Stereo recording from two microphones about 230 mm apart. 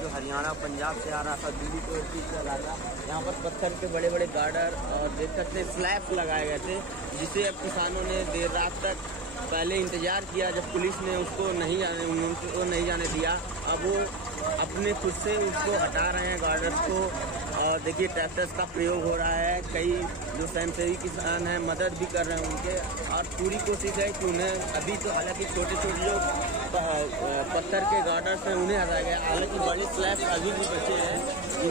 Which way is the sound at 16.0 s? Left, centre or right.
Right.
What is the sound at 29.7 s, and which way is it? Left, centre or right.
Speech, right.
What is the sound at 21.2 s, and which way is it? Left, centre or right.
Speech, right.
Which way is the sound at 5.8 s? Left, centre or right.
Right.